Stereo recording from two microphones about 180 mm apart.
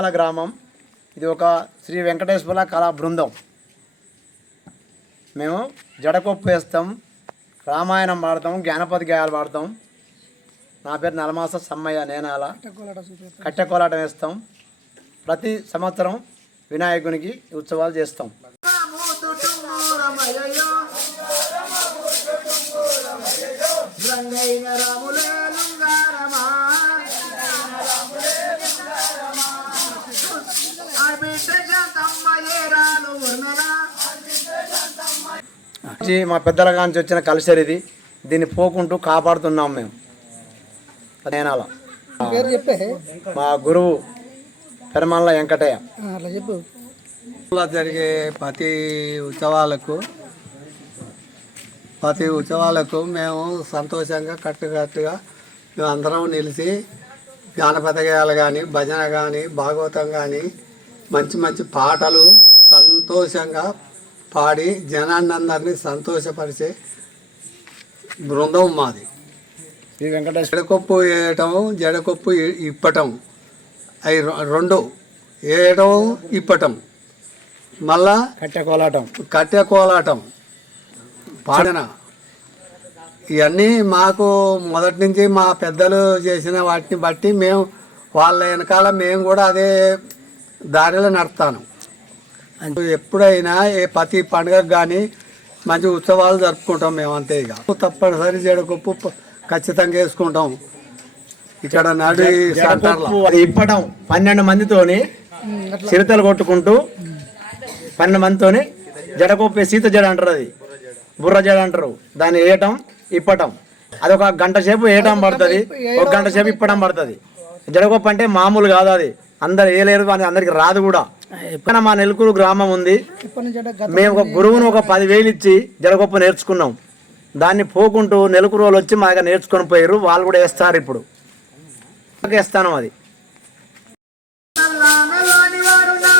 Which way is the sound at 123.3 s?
30° right (ahead or behind).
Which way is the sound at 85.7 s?
10° left (ahead or behind).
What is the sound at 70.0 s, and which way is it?
Speech, 50° right (ahead or behind).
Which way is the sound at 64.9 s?
5° right (ahead or behind).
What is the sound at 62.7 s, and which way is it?
Smoke detector, 20° left (ahead or behind).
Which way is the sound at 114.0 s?
5° right (ahead or behind).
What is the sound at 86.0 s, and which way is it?
Speech, 5° right (ahead or behind).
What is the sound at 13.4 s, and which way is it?
Speech, 5° right (ahead or behind).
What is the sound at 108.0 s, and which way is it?
A man's voice, 5° right (ahead or behind).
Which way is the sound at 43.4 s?
Centre (ahead or behind).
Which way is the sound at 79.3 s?
5° right (ahead or behind).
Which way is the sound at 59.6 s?
25° left (ahead or behind).